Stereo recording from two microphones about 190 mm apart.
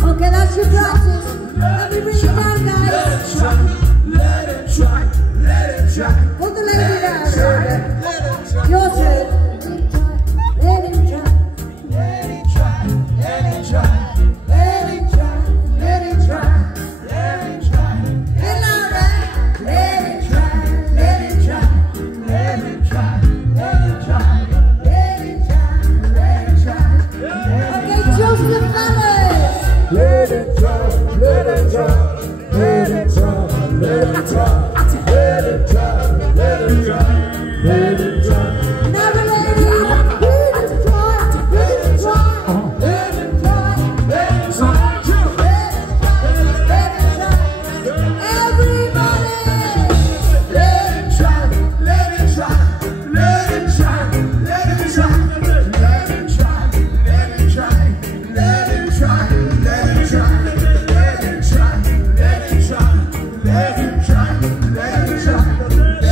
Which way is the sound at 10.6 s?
30° left (ahead or behind).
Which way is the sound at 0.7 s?
15° left (ahead or behind).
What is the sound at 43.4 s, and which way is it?
Music, 25° left (ahead or behind).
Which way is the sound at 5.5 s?
50° left (ahead or behind).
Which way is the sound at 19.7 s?
65° right (ahead or behind).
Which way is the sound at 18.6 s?
55° right (ahead or behind).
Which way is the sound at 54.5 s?
15° right (ahead or behind).